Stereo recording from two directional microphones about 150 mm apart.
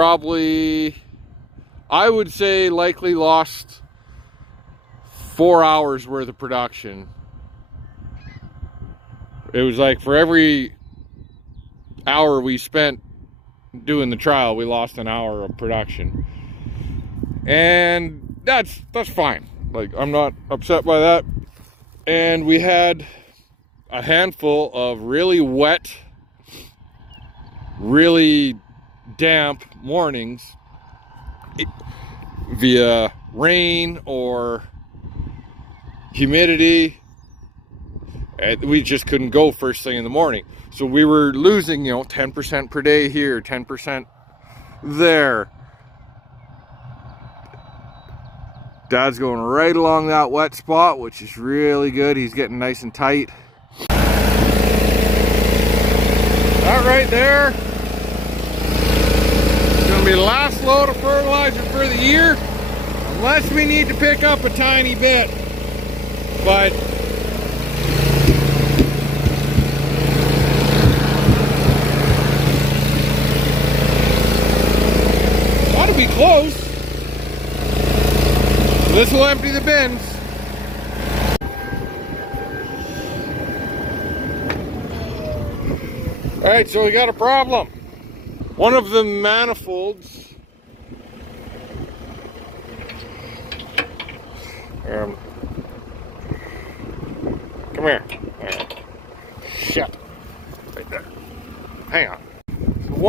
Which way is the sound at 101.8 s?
25° right (ahead or behind).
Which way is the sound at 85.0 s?
45° right (ahead or behind).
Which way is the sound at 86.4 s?
55° right (ahead or behind).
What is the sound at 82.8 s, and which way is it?
Vehicle, 60° right (ahead or behind).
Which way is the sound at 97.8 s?
10° right (ahead or behind).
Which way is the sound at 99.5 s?
35° right (ahead or behind).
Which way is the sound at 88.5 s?
45° right (ahead or behind).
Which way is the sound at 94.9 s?
15° right (ahead or behind).